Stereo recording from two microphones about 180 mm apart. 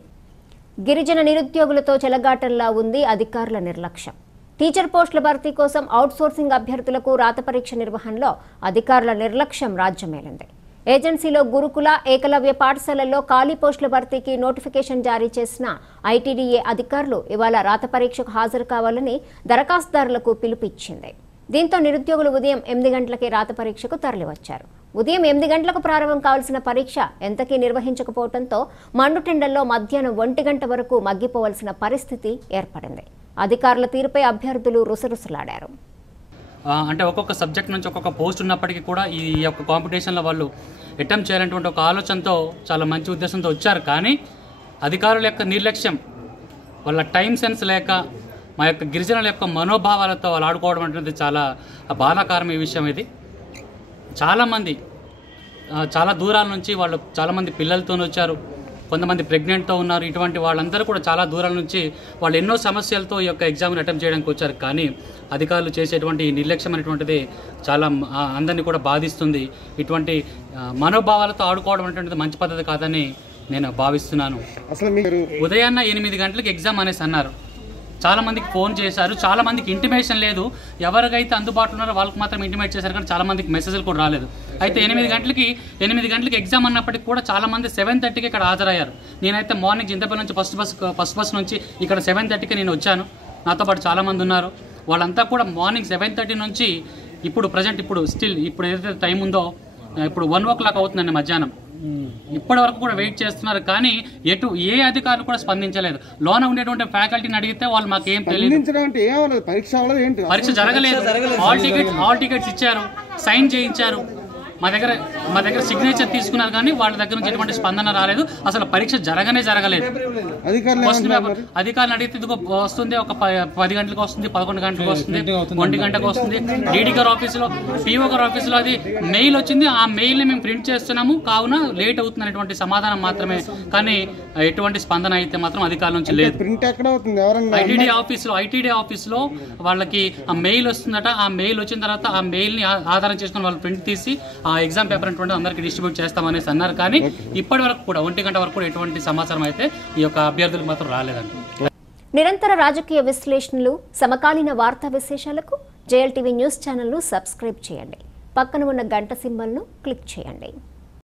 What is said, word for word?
గిరిజన నిరుద్యోగులతో చెలగాటంలా ఉంది అధికారుల నిర్లక్ష్యం. టీచర్ పోస్టుల భర్తీ కోసం అవుట్సోర్సింగ్ అభ్యర్థులకు రాత పరీక్ష నిర్వహణలో అధికారుల నిర్లక్ష్యం రాజ్యమేలింది. ఏజెన్సీలో గురుకుల, ఏకలవ్య పాఠశాలల్లో ఖాళీ పోస్టుల భర్తీకి నోటిఫికేషన్ జారీ చేసిన ఐటీడీఏ అధికారులు ఇవాళ రాత పరీక్షకు హాజరు కావాలని దరఖాస్తుదారులకు పిలుపిచ్చింది. దీంతో నిరుద్యోగులు ఉదయం ఎనిమిది గంటలకే రాత పరీక్షకు తరలివచ్చారు. ఉదయం ఎనిమిది గంటలకు ప్రారంభం కావాల్సిన పరీక్ష ఎంతకీ నిర్వహించకపోవడంతో మండుటెండల్లో మధ్యాహ్నం ఒంటి గంట వరకు మగ్గిపోవాల్సిన పరిస్థితి ఏర్పడింది. అధికారుల తీరుపై అభ్యర్థులు రుసరుసలాడారు. అంటే ఒక్కొక్క సబ్జెక్ట్ నుంచి ఒక్కొక్క పోస్ట్ ఉన్నప్పటికీ కూడా ఈ యొక్క కాంపిటీషన్లో వాళ్ళు అటెంప్ట్ చేయాలనేటువంటి ఒక ఆలోచనతో చాలా మంచి ఉద్దేశంతో వచ్చారు. కానీ అధికారుల యొక్క నిర్లక్ష్యం, వాళ్ళ టైం సెన్స్ లేక మా యొక్క గిరిజనుల యొక్క మనోభావాలతో వాళ్ళు ఆడుకోవడం అనేది చాలా బాధాకరం. ఈ విషయం ఇది చాలామంది చాలా దూరాల నుంచి వాళ్ళు చాలామంది పిల్లలతో వచ్చారు, కొంతమంది ప్రెగ్నెంట్తో ఉన్నారు. ఇటువంటి వాళ్ళందరూ కూడా చాలా దూరాల నుంచి వాళ్ళు ఎన్నో సమస్యలతో ఈ యొక్క ఎగ్జామ్ని అటెంప్ట్ చేయడానికి వచ్చారు. కానీ అధికారులు చేసేటువంటి ఈ నిర్లక్ష్యం అనేటువంటిది చాలా అందరినీ కూడా బాధిస్తుంది. ఇటువంటి మనోభావాలతో ఆడుకోవడం అనేటువంటిది మంచి పద్ధతి కాదని నేను భావిస్తున్నాను. అసలు మీరు ఉదయాన్న ఎనిమిది గంటలకు ఎగ్జామ్ అనేసి అన్నారు. చాలామందికి ఫోన్ చేశారు, చాలామందికి ఇంటిమేషన్ లేదు. ఎవరికైతే అందుబాటులో ఉన్నారో వాళ్ళకి మాత్రం ఇంటిమేట్ చేశారు, కానీ చాలామందికి మెసేజ్లు కూడా రాలేదు. అయితే ఎనిమిది గంటలకి ఎనిమిది గంటలకి ఎగ్జామ్ అన్నప్పటికీ కూడా చాలామంది సెవెన్ థర్టీకి ఇక్కడ హాజరయ్యారు. నేనైతే మార్నింగ్ చింతపల్లి నుంచి ఫస్ట్ బస్ ఫస్ట్ బస్ నుంచి ఇక్కడ సెవెన్ థర్టీకి నేను వచ్చాను. నాతో పాటు చాలామంది ఉన్నారు. వాళ్ళంతా కూడా మార్నింగ్ సెవెన్ థర్టీ నుంచి ఇప్పుడు ప్రజెంట్ ఇప్పుడు స్టిల్ ఇప్పుడు ఏదైతే టైం ఉందో ఇప్పుడు వన్ ఓ క్లాక్ అవుతుందండి మధ్యాహ్నం. ఇప్పటి వరకు కూడా వెయిట్ చేస్తున్నారు. కానీ ఎటు ఏ అధికారులు కూడా స్పందించలేదు. లోన ఉండేటువంటి ఫ్యాకల్టీని అడిగితే వాళ్ళు మాకు ఏం తెలియదు, పరీక్ష జరగలేదు, హాల్ టికెట్ హాల్ టికెట్స్ ఇచ్చారు, సైన్ చేయించారు, మా దగ్గర మా దగ్గర సిగ్నేచర్ తీసుకున్నారు. కానీ వాళ్ళ దగ్గర నుంచి ఎటువంటి స్పందన రాలేదు. అసలు పరీక్ష జరగనే జరగలేదు. అధికారులు అడిగితే ఇదిగో వస్తుంది, ఒక పది గంటలకు వస్తుంది, పదకొండు గంటలకు వస్తుంది, ఒంటి గంటకు వస్తుంది. డీడీ గారి ఆఫీసులో, పీఓ గారి ఆఫీసులో అది మెయిల్ వచ్చింది. ఆ మెయిల్ని మేము ప్రింట్ చేస్తున్నాము, కావున లేట్ అవుతుంది అనేటువంటి సమాధానం మాత్రమే. కానీ ఎటువంటి స్పందన అయితే మాత్రం అధికారుల నుంచి లేదు. ఐటీడీ ఆఫీసులో ఐటీడీ ఆఫీసులో వాళ్ళకి ఆ మెయిల్ వస్తుందట. ఆ మెయిల్ వచ్చిన తర్వాత ఆ మెయిల్ని ఆధారం చేసుకుని వాళ్ళు ప్రింట్ తీసి ఆ ఎగ్జామ్ పేపర్ అటువంటి అందరికీ డిస్ట్రిబ్యూట్ చేస్తామనేసి అన్నారు. కానీ ఇప్పటి వరకు కూడా ఒంటి గంట వరకు కూడా ఎటువంటి సమాచారం అయితే ఈ యొక్క అభ్యర్థులకు మాత్రం రాలేదండి. నిరంతర రాజకీయ విశ్లేషణలు, సమకాలీన వార్తా విశేషాలకు జేఎల్టీవీ న్యూస్ ఛానల్ను సబ్స్క్రైబ్ చేయండి. పక్కన ఉన్న గంట సింబల్ను క్లిక్ చేయండి.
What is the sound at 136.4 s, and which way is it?
Speech, 55° left (ahead or behind).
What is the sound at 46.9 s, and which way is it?
A man's voice, 5° right (ahead or behind).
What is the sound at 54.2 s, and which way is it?
A man's voice, centre (ahead or behind).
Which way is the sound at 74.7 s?
60° left (ahead or behind).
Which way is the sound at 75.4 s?
5° right (ahead or behind).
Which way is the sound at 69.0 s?
Centre (ahead or behind).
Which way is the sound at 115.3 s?
5° right (ahead or behind).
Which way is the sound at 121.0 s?
Centre (ahead or behind).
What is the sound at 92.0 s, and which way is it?
A woman's voice, 5° right (ahead or behind).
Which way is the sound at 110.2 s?
Centre (ahead or behind).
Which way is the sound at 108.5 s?
55° left (ahead or behind).